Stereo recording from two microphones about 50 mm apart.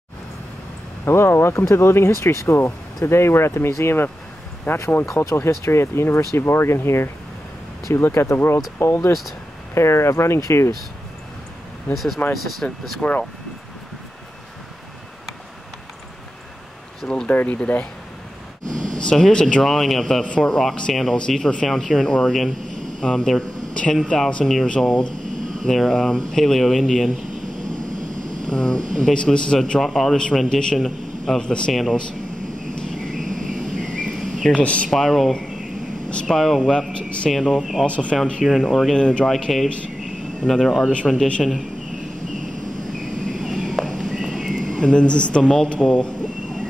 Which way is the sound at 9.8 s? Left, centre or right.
Left.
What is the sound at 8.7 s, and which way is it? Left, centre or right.
Speech, left.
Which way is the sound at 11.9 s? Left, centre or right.
Centre.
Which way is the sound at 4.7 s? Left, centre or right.
Left.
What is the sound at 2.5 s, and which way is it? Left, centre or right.
Speech, left.